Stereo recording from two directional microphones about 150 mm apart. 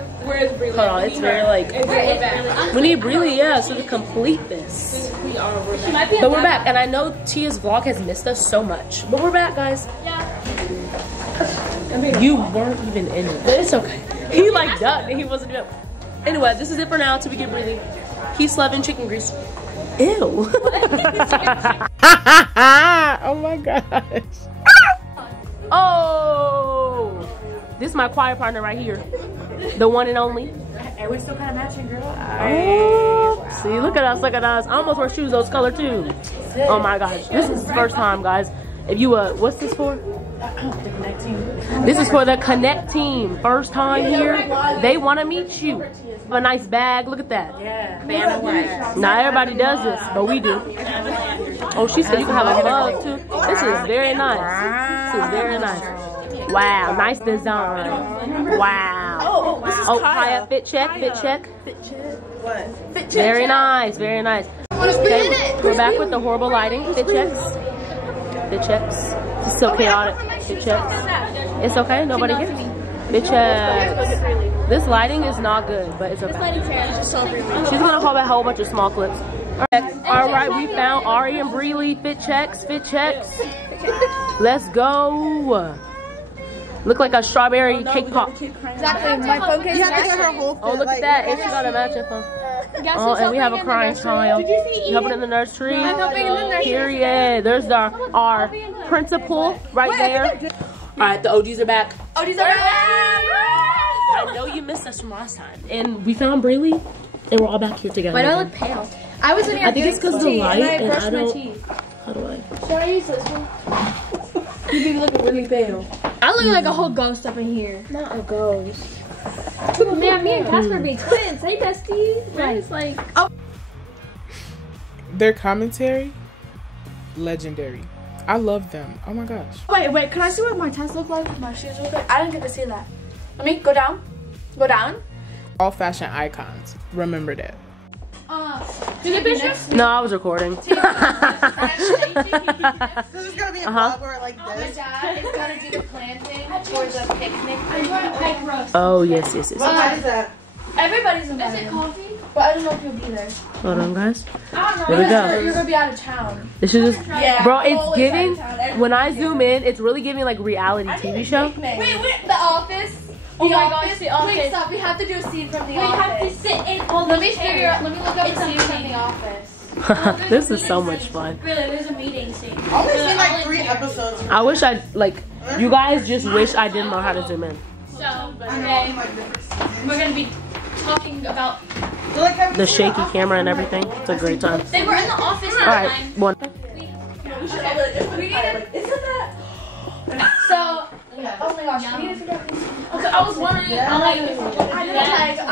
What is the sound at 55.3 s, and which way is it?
A woman's voice, 10° right (ahead or behind).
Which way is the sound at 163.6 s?
10° right (ahead or behind).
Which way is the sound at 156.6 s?
10° right (ahead or behind).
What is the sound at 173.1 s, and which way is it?
A woman's voice, 10° right (ahead or behind).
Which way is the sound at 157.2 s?
10° left (ahead or behind).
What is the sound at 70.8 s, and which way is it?
A woman's voice, 10° left (ahead or behind).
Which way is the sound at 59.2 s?
10° left (ahead or behind).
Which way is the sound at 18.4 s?
15° right (ahead or behind).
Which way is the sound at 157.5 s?
15° right (ahead or behind).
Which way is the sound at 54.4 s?
10° left (ahead or behind).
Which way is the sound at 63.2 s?
10° right (ahead or behind).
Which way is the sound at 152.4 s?
10° right (ahead or behind).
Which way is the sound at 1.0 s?
10° right (ahead or behind).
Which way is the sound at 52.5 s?
10° right (ahead or behind).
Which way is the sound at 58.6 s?
15° right (ahead or behind).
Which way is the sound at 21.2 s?
15° right (ahead or behind).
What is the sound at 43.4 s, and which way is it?
A woman's voice, 10° right (ahead or behind).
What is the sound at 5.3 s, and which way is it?
A woman's voice, 10° right (ahead or behind).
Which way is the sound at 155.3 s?
10° left (ahead or behind).